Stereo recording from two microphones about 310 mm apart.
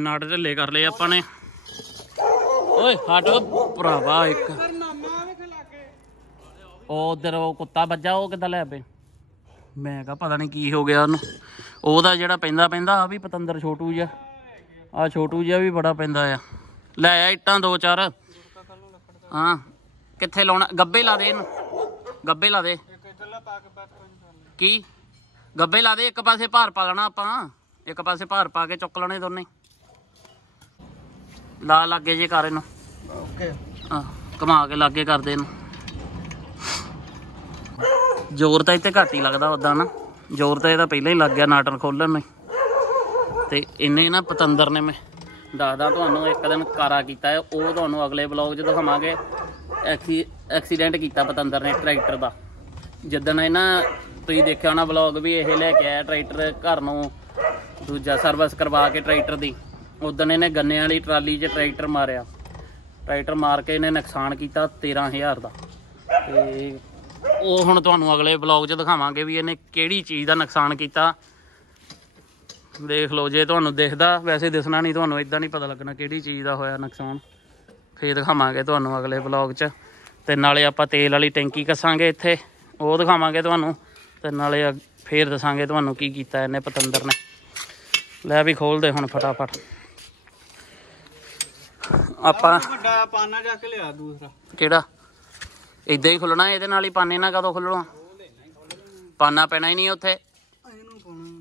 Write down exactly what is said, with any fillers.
ਨਾਟ ਢਿੱਲੇ ਕਰ ਲਏ ਆਪਾਂ ਨੇ। ਓਏ ਹਟ ਭਰਾਵਾ ਇੱਕ ਉਹ ਉਧਰ ਉਹ ਕੁੱਤਾ ਵੱਜਾ ਉਹ ਕਿੱਦਾਂ ਲੈ ਪਏ। ਮੈਂ ਕਿਹਾ ਪਤਾ ਨਹੀਂ ਕੀ ਹੋ ਗਿਆ ਉਹਨੂੰ। ਉਹਦਾ ਜਿਹੜਾ ਪੈਂਦਾ ਪੈਂਦਾ ਆ ਵੀ ਪਤੰਦਰ ਛੋਟੂ ਜਿਹਾ ਆ ਛੋਟੂ ਜਿਹਾ ਵੀ ਬੜਾ ਪੈਂਦਾ ਆ। ਲੈ ਆ ਇੱਟਾਂ ਦੋ ਚਾਰ। ਹਾਂ ਕਿੱਥੇ ਲਾਉਣਾ? ਗੱਬੇ ਲਾ ਦੇ ਇਹਨੂੰ, ਗੱਬੇ ਲਾ ਦੇ। ਕੀ ਗੱਬੇ ਲਾ ਦੇ? ਇੱਕ ਪਾਸੇ ਭਾਰ ਪਾ ਲੈਣਾ ਆਪਾਂ, ਇੱਕ ਪਾਸੇ ਭਾਰ ਪਾ ਕੇ ਚੁੱਕ ਲੈਣੇ ਦੋਨੇ। ਲਾ ਲਾਗੇ ਜੇ ਕਰ ਇਹਨੂੰ। ਓਕੇ ਹਾਂ ਘੁਮਾ ਕੇ ਲਾਗੇ ਕਰਦੇ ਇਹਨੂੰ। ਜ਼ੋਰ ਤਾਂ ਇੱਥੇ ਘੱਟ ਹੀ ਲੱਗਦਾ ਉੱਦਾਂ ਨਾ, ਜ਼ੋਰ ਤਾਂ ਇਹਦਾ ਪਹਿਲਾਂ ਹੀ ਲੱਗ ਗਿਆ ਨਾਟਨ ਖੋਲਣ ਨੂੰ। ਤੇ ਇਹਨੇ ਨਾ ਪਤੰਦਰ ਨੇ, ਮੈਂ ਦੱਸਦਾ ਤੁਹਾਨੂੰ ਇੱਕ ਦਿਨ ਕਾਰਾ ਕੀਤਾ ਉਹ ਤੁਹਾਨੂੰ ਅਗਲੇ ਬਲੌਗ 'ਚ ਦਿਖਾਵਾਂਗੇ। ਐਕਸੀ ਐਕਸੀਡੈਂਟ ਕੀਤਾ ਪਤੰਦਰ ਨੇ ਟਰੈਕਟਰ ਦਾ। ਜਿੱਦਣ ਇਹ ਨਾ ਤੁਸੀਂ ਦੇਖਿਆ ਹੋਣਾ ਬਲੌਗ ਵੀ ਇਹ ਲੈ ਕੇ ਆਇਆ ਟਰੈਕਟਰ ਘਰ ਨੂੰ ਦੂਜਾ ਸਰਵਿਸ ਕਰਵਾ ਕੇ ਟਰੈਕਟਰ ਦੀ। ਉਦਣ ਇਹਨੇ ਗੰਨੇ ਵਾਲੀ ਟਰਾਲੀ 'ਚ ਟਰੈਕਟਰ ਮਾਰਿਆ। ਟਰੈਕਟਰ ਮਾਰ ਕੇ ਇਹਨੇ ਨੁਕਸਾਨ ਕੀਤਾ ਤੇਰਾਂ ਹਜ਼ਾਰ ਦਾ। ਤੇ ਉਹ ਹੁਣ ਤੁਹਾਨੂੰ ਅਗਲੇ ਬਲੌਗ 'ਚ ਦਿਖਾਵਾਂਗੇ ਵੀ ਇਹਨੇ ਕਿਹੜੀ ਚੀਜ਼ ਦਾ ਨੁਕਸਾਨ ਕੀਤਾ। ਦੇਖ ਲਓ ਜੇ ਤੁਹਾਨੂੰ ਦਿਖਦਾ, ਵੈਸੇ ਦਿਸਣਾ ਨਹੀਂ ਤੁਹਾਨੂੰ, ਇੱਦਾਂ ਨਹੀਂ ਪਤਾ ਲੱਗਣਾ ਕਿਹੜੀ ਚੀਜ਼ ਦਾ ਹੋਇਆ ਨੁਕਸਾਨ। ਫਿਰ ਦਿਖਾਵਾਂਗੇ ਤੁਹਾਨੂੰ ਅਗਲੇ ਬਲੌਗ 'ਚ। ਅਤੇ ਨਾਲੇ ਆਪਾਂ ਤੇਲ ਵਾਲੀ ਟੈਂਕੀ ਕੱਸਾਂਗੇ ਇੱਥੇ, ਉਹ ਦਿਖਾਵਾਂਗੇ ਤੁਹਾਨੂੰ। ਅਤੇ ਨਾਲੇ ਫਿਰ ਦੱਸਾਂਗੇ ਤੁਹਾਨੂੰ ਕੀ ਕੀਤਾ ਇਹਨੇ ਪਤੰਦਰ ਨੇ। ਲੈ ਵੀ ਖੋਲਦੇ ਹੁਣ ਫਟਾਫਟ ਆਪਾਂ। ਪਾਨਾ ਜਾ ਕੇ ਲਿਆ ਦੂਸਰਾ। ਕਿਹੜਾ? ਇੱਦਾਂ ਹੀ ਖੁੱਲਣਾ ਇਹਦੇ ਨਾਲ ਹੀ? ਪਾਨੇ ਨਾਲ ਕਦੋਂ ਖੁੱਲਣਾ? ਪਾਨਾ ਪੈਣਾ ਹੀ ਨਹੀਂ ਉੱਥੇ।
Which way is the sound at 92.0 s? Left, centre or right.
Centre.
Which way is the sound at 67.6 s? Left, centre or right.
Left.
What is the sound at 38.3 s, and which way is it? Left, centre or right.
Speech, centre.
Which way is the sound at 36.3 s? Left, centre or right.
Centre.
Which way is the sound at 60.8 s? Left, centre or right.
Centre.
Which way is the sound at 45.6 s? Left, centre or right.
Centre.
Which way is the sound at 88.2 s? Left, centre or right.
Centre.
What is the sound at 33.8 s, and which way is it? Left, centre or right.
Speech, centre.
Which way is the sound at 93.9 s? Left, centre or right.
Centre.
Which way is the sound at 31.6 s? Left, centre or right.
Centre.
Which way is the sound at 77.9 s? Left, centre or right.
Centre.